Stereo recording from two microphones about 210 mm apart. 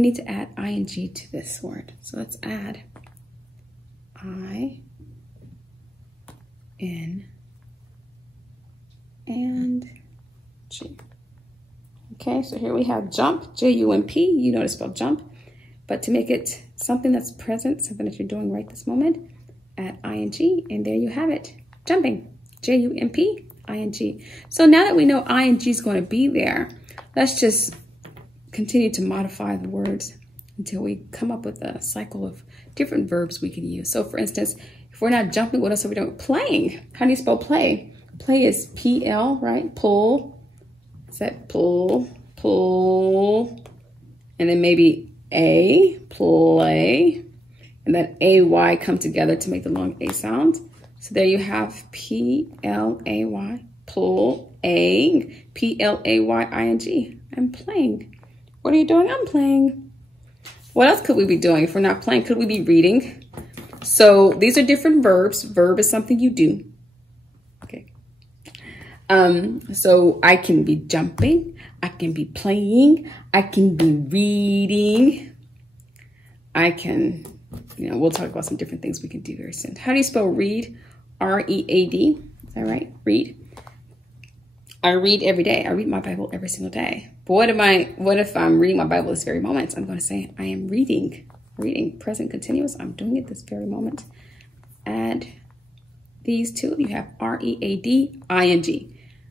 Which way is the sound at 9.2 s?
15° right (ahead or behind).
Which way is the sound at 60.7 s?
Centre (ahead or behind).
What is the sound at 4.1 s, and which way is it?
A woman's voice, 5° right (ahead or behind).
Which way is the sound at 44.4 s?
5° right (ahead or behind).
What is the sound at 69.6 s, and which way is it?
Speech, 15° right (ahead or behind).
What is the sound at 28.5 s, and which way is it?
Speech, centre (ahead or behind).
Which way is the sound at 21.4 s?
Centre (ahead or behind).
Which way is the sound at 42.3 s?
5° right (ahead or behind).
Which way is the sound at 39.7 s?
15° right (ahead or behind).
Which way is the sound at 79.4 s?
Centre (ahead or behind).